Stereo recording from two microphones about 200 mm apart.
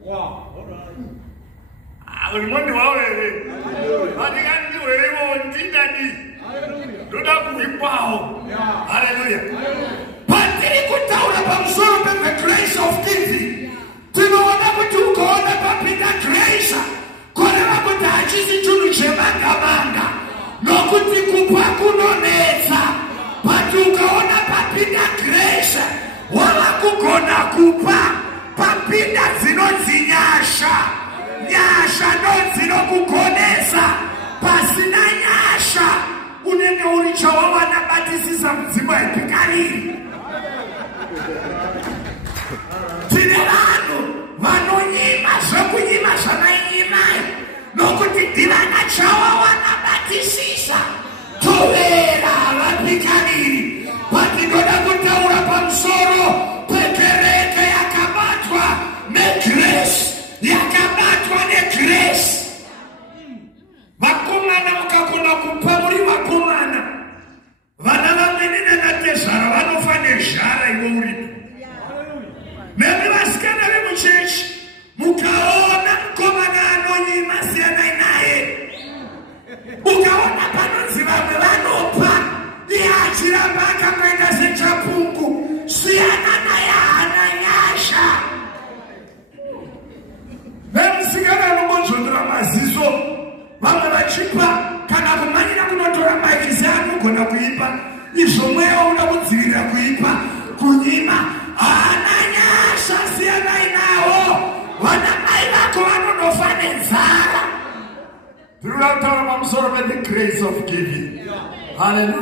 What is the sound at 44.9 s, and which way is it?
Music, 25° right (ahead or behind).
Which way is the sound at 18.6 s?
25° right (ahead or behind).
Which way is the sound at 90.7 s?
25° right (ahead or behind).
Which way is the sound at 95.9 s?
30° right (ahead or behind).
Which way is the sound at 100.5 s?
30° right (ahead or behind).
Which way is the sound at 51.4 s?
20° right (ahead or behind).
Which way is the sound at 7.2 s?
10° right (ahead or behind).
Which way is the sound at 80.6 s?
30° right (ahead or behind).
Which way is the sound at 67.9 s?
40° right (ahead or behind).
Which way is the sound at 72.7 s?
45° right (ahead or behind).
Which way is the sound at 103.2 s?
30° right (ahead or behind).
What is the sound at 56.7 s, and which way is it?
Music, 25° right (ahead or behind).